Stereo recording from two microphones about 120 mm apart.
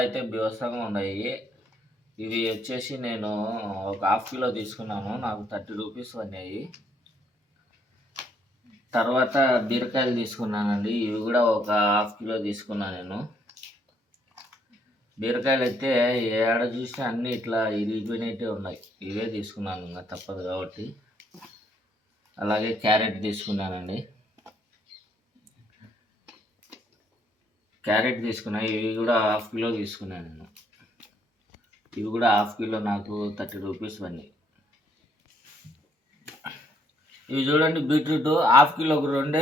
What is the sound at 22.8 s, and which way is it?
Speech, 50° right (ahead or behind).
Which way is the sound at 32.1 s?
10° right (ahead or behind).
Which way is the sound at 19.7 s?
10° right (ahead or behind).